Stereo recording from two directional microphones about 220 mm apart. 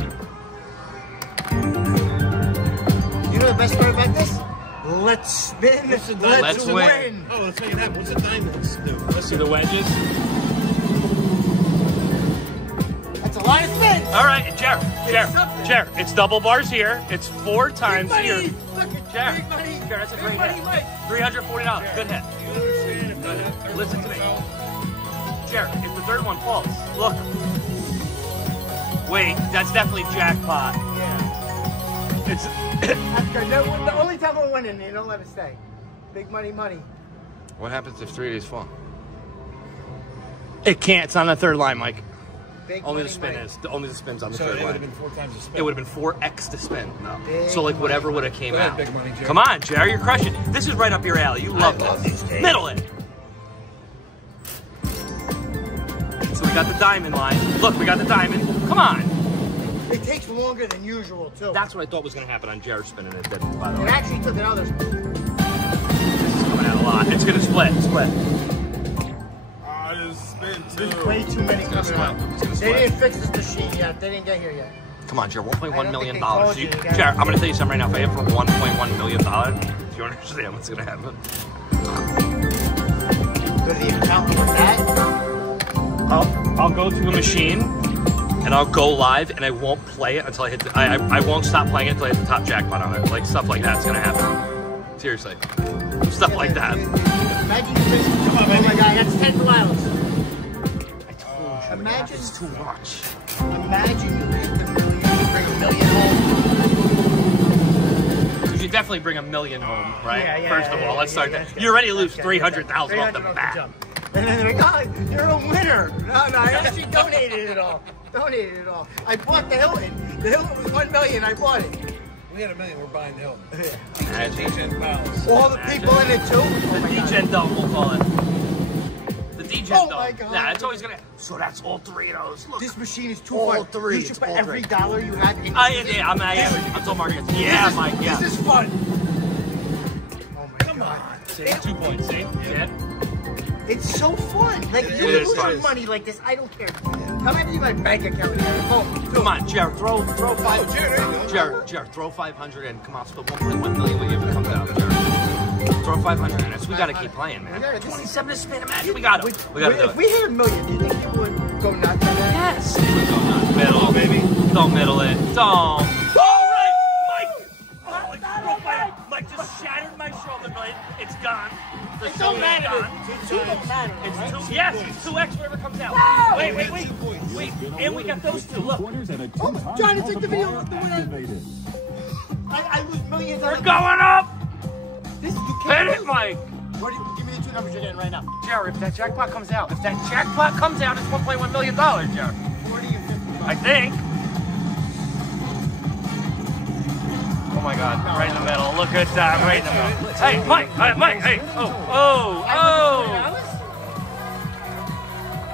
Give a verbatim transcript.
You know the best part about this? Let's spin, let's, let's win. win. Oh, let's make it happen. What's the diamonds do? Let's see the wedges. That's a lot of spins. All right, Jared, Jared, Jared, it's double bars here. It's four times Big here. Jared, Jared, that's a great hit. three hundred forty dollars, good hit. Listen to me. Jared, if the third one falls, look. Wait, that's definitely jackpot. Yeah. It's... That's good. No, the only time we're winning, you don't let it stay. Big money, money. What happens if three of these fall? It can't. It's on the third line, Mike. Big only money, the spin money. is. Only the spin's on the so third line. So it would have been four times the spin. It would have been four X to spin. No. Big so like whatever would have came out. Big money, Jerry. Come on, Jerry, you're crushing it. This is right up your alley. You love, love this. this Middle it. So we got the diamond line. Look, we got the diamond. Come on. It takes longer than usual, too. That's what I thought was going to happen on Jared spinning it. Didn't, by the way. It actually took another spin. This is coming out a lot. It's going to split. Split. Ah, oh, this spin, too. There's way too many coming out. They didn't fix this machine yet. They didn't get here yet. Come on, Jared. one point one million dollars. You, Jared, I'm going to tell you something right now. If I hit for one point one million dollars, do you understand what's going to happen? Go to the accountant with that. I'll, I'll go to a machine and I'll go live and I won't play it until I hit the, I, I, I won't stop playing it until I hit the top jackpot on it. Like stuff like that's gonna happen. Seriously. Stuff yeah, like that. Imagine you miss, come on, oh my god, that's ten miles. I told you, imagine it's too much. Imagine you hit the million, you bring a million home. Because you definitely bring a million home, right? Yeah, yeah, First of yeah, all, let's yeah, start yeah, that. You already lose three hundred thousand off the bat. And then they're like, oh, you're a winner. No, no, I actually donated it all. Donated it all. I bought the Hilton. The Hilton was one million. I bought it. We had a million. We're buying the Hilton. Yeah. All the people in it too. The oh D-Gen Dome, we'll call it. The D-Gen oh Dome. My God. Nah, it's always gonna. So that's all three of those. Look. This machine is too all fun. three. You should put every three. dollar you have in. I yeah, I'm I am. I'm so market. Yeah, is, Mike. Yeah. This is fun. Oh my Come God. on. See, it, two points. See? Yeah. yeah. It's so fun. Like, you lose your money like this. I don't care. How many of my bank account here? Oh, come on, Jared. Throw, throw five. Oh, Jared, there you go. Jared, Jared, throw five hundred in. Come on, split one point one million when it comes out, Jared. Throw five hundred in. We got to keep playing, man. twenty-seven to spin. Imagine we got it. We got it. If we hit a million, do you think people would go nuts on that? Yes. They would go nuts. Middle, oh, baby. Don't middle it. Don't. All right, Mike. Oh, Mike, Mike just shattered my shoulder blade. It's gone. The it don't matter. Two don't matter. It's right? two. Yes, it's two X whatever comes out. No! Wait, wait, wait, wait. And we got those two. Look. Oh, John, it's like the video of the winner. I, I lose millions. We're going up. This you can't hit it, Mike. What do you, give me the two numbers you're getting right now. Jared, if that jackpot comes out, if that jackpot comes out, it's one point one million dollars, Jared. Forty and fifty. I think. Oh my God, right in the middle. Look at that, right in the middle. Hey, Mike, hey, Mike, hey. Oh, oh, oh.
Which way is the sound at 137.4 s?
5° right (ahead or behind).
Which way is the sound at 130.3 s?
5° right (ahead or behind).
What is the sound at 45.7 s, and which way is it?
Speech, 10° left (ahead or behind).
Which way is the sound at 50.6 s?
15° left (ahead or behind).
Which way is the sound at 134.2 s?
50° left (ahead or behind).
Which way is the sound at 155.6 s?
5° right (ahead or behind).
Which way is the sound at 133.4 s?
15° right (ahead or behind).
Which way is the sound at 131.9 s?
20° right (ahead or behind).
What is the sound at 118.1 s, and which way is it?
Speech, 50° left (ahead or behind).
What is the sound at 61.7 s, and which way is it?
Speech, 25° right (ahead or behind).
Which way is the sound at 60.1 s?
45° left (ahead or behind).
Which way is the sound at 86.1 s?
10° right (ahead or behind).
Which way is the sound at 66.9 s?
10° right (ahead or behind).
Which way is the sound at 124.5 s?
40° right (ahead or behind).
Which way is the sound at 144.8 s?
40° right (ahead or behind).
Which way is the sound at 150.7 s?
40° right (ahead or behind).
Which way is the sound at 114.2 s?
50° left (ahead or behind).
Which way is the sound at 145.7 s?
50° left (ahead or behind).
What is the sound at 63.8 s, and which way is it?
Speech, 45° left (ahead or behind).